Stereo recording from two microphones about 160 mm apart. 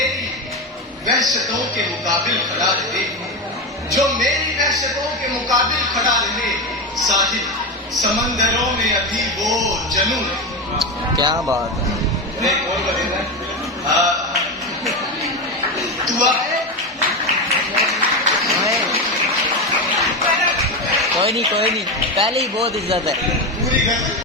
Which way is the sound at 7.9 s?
Centre (ahead or behind).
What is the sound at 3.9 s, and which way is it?
A man's voice, centre (ahead or behind).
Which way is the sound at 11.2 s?
25° right (ahead or behind).